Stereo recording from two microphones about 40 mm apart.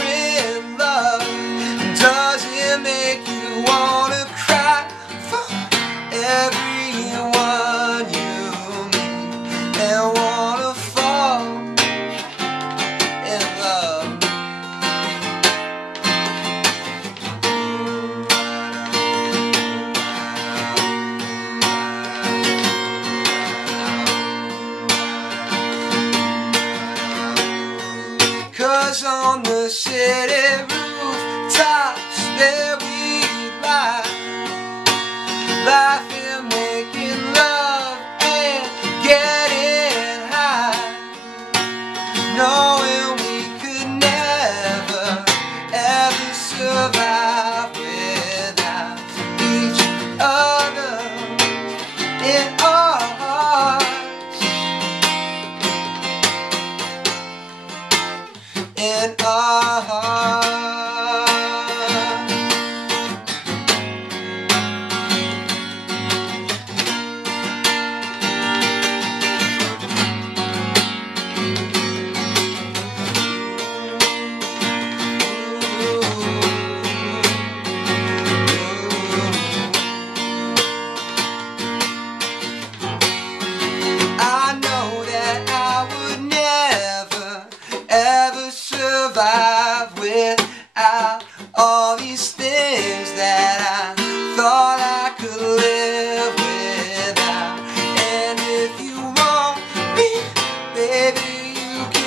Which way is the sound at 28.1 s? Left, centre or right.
Centre.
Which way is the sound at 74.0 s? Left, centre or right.
Centre.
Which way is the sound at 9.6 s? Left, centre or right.
Centre.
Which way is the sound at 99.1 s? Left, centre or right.
Centre.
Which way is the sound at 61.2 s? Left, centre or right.
Centre.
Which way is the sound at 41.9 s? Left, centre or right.
Centre.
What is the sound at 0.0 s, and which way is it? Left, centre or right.
Music, centre.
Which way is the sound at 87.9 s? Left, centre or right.
Centre.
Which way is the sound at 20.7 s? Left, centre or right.
Centre.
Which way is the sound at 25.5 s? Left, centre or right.
Centre.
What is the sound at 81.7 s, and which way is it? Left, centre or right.
Music, centre.